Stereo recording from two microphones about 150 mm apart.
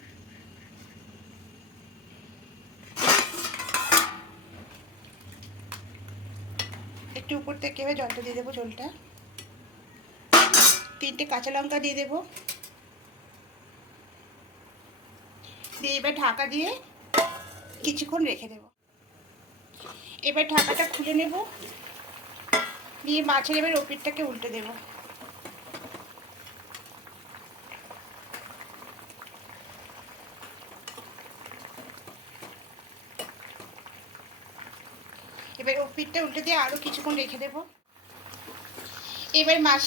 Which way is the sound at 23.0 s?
50° right (ahead or behind).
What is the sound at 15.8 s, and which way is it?
A woman's voice, 45° right (ahead or behind).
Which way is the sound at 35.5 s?
70° right (ahead or behind).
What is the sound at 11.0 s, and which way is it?
A woman's voice, 60° right (ahead or behind).